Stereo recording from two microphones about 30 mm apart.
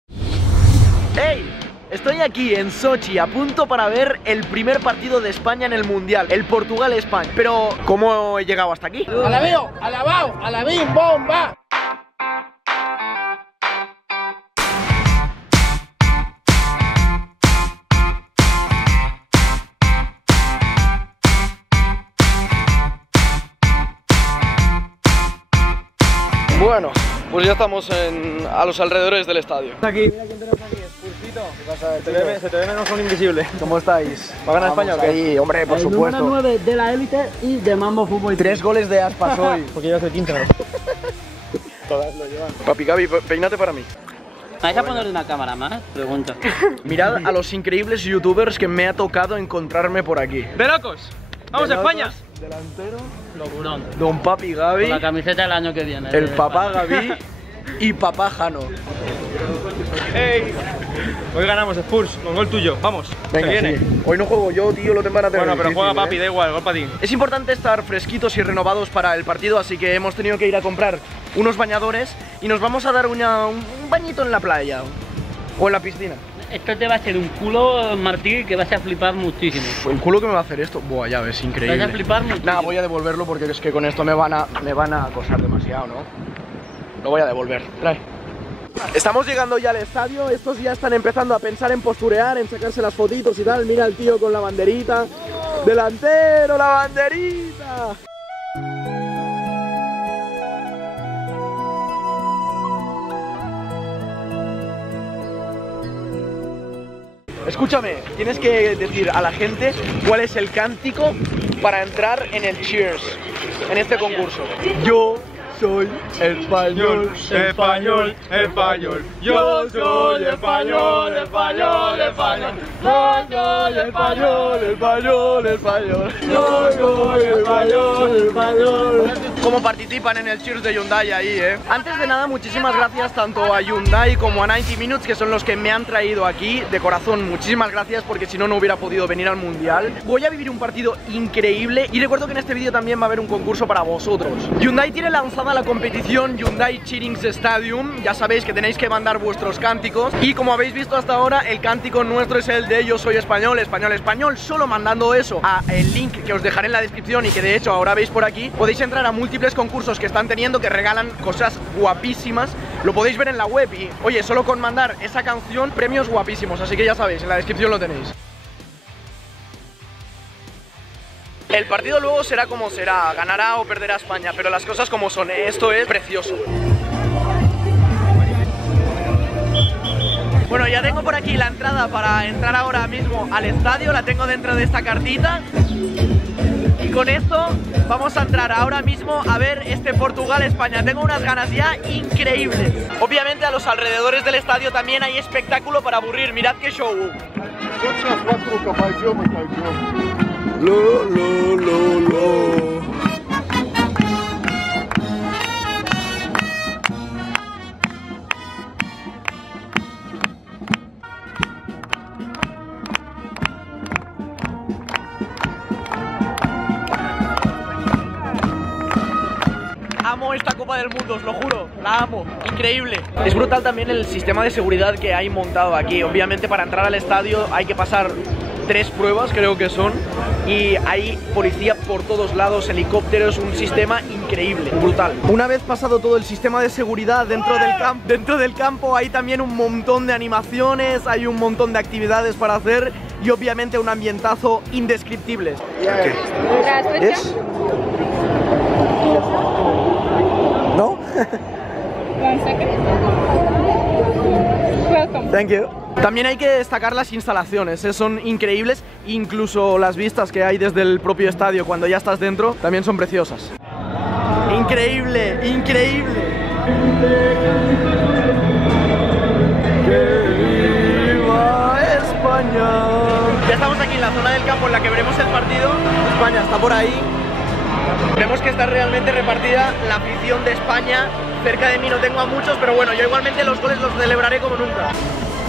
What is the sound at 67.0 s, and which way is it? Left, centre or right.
Speech, centre.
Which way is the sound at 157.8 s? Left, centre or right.
Centre.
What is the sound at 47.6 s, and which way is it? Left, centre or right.
Speech, centre.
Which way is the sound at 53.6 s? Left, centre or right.
Centre.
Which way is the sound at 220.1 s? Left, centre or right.
Centre.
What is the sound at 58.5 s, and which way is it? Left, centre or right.
Music, centre.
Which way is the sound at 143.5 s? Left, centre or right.
Centre.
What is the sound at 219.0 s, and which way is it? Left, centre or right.
Music, centre.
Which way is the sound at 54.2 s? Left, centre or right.
Centre.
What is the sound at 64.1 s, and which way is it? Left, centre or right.
Speech, centre.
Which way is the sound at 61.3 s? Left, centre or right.
Centre.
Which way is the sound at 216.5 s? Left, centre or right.
Right.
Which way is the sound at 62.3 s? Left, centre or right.
Centre.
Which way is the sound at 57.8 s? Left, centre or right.
Left.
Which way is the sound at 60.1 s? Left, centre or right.
Centre.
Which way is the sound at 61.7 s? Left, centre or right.
Right.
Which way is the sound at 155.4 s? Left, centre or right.
Centre.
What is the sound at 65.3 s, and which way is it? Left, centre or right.
Speech, centre.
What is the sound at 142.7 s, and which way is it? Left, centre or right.
Speech, centre.